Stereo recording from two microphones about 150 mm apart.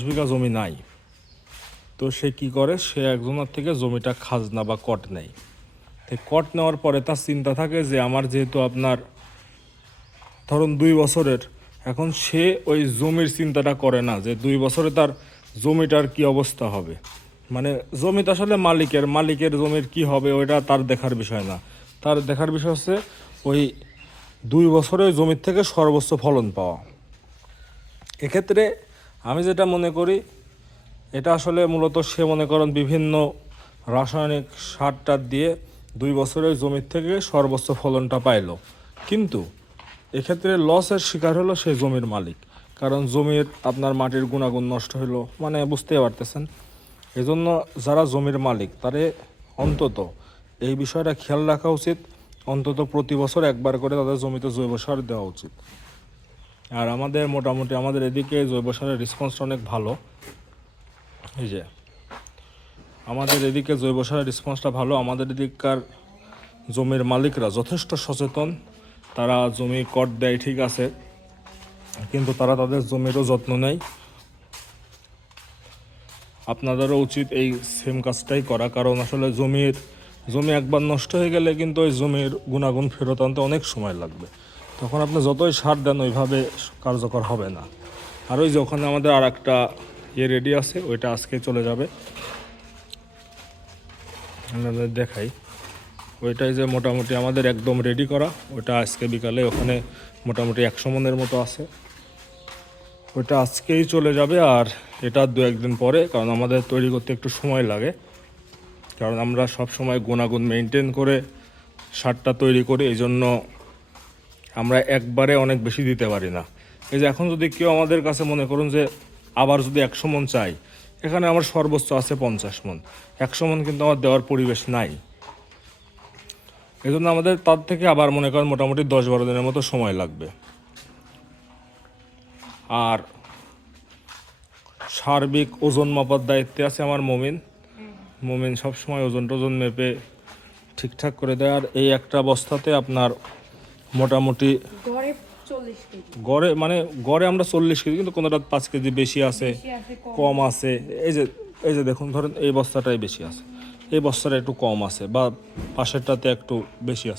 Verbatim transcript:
বিঘা জমি নাই, তো সে কি করে, সে একজনের থেকে জমিটা খাজনা বা কট নেয়। তো কট নেওয়ার পরে তার চিন্তা থাকে যে আমার যেহেতু আপনার ধরুন দুই বছরের, এখন সে ওই জমির চিন্তাটা করে না যে দুই বছরে তার জমিটার কি অবস্থা হবে, মানে জমিটা আসলে মালিকের মালিকের জমির কি হবে ওইটা তার দেখার বিষয় না। তার দেখার বিষয় হচ্ছে ওই দুই বছরে ওই জমির থেকে সর্বোচ্চ ফলন পাওয়া। এক্ষেত্রে আমি যেটা মনে করি, এটা আসলে মূলত সে মনে করেন বিভিন্ন রাসায়নিক সার টার দিয়ে দুই বছরে ওই জমির থেকে সর্বোচ্চ ফলনটা পাইল, কিন্তু এক্ষেত্রে লসের শিকার হলো সেই জমির মালিক, কারণ জমির আপনার মাটির গুণাগুণ নষ্ট হলো, মানে বুঝতে পারতেছেন। এই জন্য যারা জমির মালিক তারে অন্তত এই বিষয়টা খেয়াল রাখা উচিত, অন্তত প্রতি বছর একবার করে তাদের জমিতে জৈব সার দেওয়া উচিত। আর আমাদের মোটামুটি আমাদের এদিকে জৈব সারের রেসপন্সটা অনেক ভালো। এই যে আমাদের এদিকে জৈব সারের রেসপন্সটা ভালো, আমাদের এদিককার জমির মালিকরা যথেষ্ট সচেতন। তারা জমি কট দেয় ঠিক আছে, কিন্তু তারা তাদের জমিরও যত্ন নেয়। আপনাদেরও উচিত এই সেম কাজটাই করা, কারণ আসলে জমির জমি একবার নষ্ট হয়ে গেলে কিন্তু ওই জমির গুণাগুণ ফেরত আনতে অনেক সময় লাগবে, তখন আপনি যতই সার দেন ওইভাবে কার্যকর হবে না। আর ওই যে ওখানে আমাদের আর একটা ইয়ে রেডি আছে, ওইটা আজকে চলে যাবে, আপনাদের দেখাই। ওইটাই যে মোটামুটি আমাদের একদম রেডি করা, ওইটা আজকে বিকালে ওখানে মোটামুটি একশো মনের মতো আছে, ওইটা আজকেই চলে যাবে। আর এটা দু একদিন পরে, কারণ আমাদের তৈরি করতে একটু সময় লাগে, কারণ আমরা সব সময় গুণাগুণ মেনটেন করে সারটা তৈরি করি, এই জন্য আমরা একবারে অনেক বেশি দিতে পারি না। এই যে এখন যদি কেউ আমাদের কাছে মনে করুন যে আবার যদি একশো মন চাই, এখানে আমার সর্বোচ্চ আছে পঞ্চাশ মন, একশো মন কিন্তু আমার দেওয়ার পরিবেশ নাই। এই জন্য আমাদের তার থেকে আবার মনে করেন মোটামুটি দশ বারো দিনের মতো সময় লাগবে। আর সার্বিক ওজন মাপার দায়িত্বে আছে আমার মমিন। মমিন সবসময় ওজন টোজন মেপে ঠিকঠাক করে দেয়। আর এই একটা বস্তাতে আপনার মোটামুটি গড়ে মানে গড়ে আমরা চল্লিশ কেজি, কিন্তু কোনোটা পাঁচ কেজি বেশি আছে, কম আছে। এই যে এই যে দেখুন, ধরেন এই বস্তাটাই বেশি আছে, এই বস্তাটা একটু কম আছে, বা পাশেরটাতে একটু বেশি আছে।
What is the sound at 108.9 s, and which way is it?
Speech, 15° left (ahead or behind).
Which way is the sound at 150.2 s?
15° left (ahead or behind).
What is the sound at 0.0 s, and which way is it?
A man's voice, 10° left (ahead or behind).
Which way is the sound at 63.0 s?
5° left (ahead or behind).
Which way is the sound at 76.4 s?
5° left (ahead or behind).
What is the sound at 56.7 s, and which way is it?
A man's voice, 15° left (ahead or behind).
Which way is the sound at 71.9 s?
15° left (ahead or behind).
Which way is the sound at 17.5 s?
15° left (ahead or behind).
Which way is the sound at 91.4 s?
20° left (ahead or behind).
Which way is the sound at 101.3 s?
25° left (ahead or behind).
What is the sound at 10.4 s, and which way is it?
A man's voice, 15° left (ahead or behind).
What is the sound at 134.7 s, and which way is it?
A man's voice, 15° left (ahead or behind).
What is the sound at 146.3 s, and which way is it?
Speech, 5° left (ahead or behind).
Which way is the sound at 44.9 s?
10° left (ahead or behind).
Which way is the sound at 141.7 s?
10° left (ahead or behind).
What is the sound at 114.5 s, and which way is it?
A man's voice, 10° left (ahead or behind).